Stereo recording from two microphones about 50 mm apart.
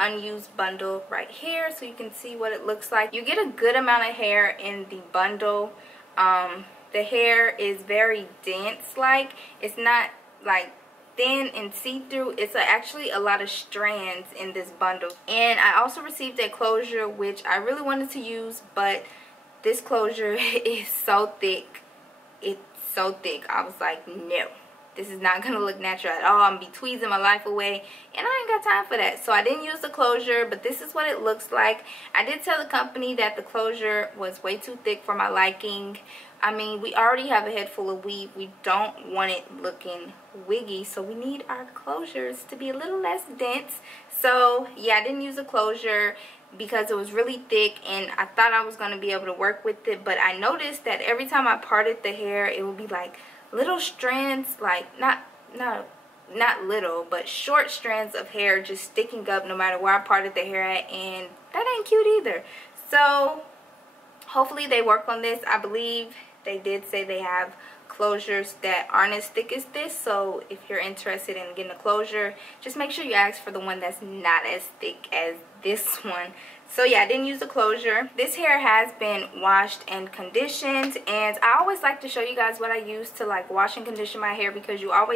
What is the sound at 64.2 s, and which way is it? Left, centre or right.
A woman's voice, centre.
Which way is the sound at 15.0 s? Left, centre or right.
Left.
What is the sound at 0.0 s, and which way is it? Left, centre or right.
A woman's voice, centre.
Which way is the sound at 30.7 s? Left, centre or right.
Centre.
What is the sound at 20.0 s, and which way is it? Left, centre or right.
Speech, centre.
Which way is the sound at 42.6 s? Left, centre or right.
Centre.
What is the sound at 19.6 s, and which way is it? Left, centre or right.
A woman's voice, left.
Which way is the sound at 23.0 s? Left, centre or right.
Centre.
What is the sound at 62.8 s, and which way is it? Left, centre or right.
Speech, centre.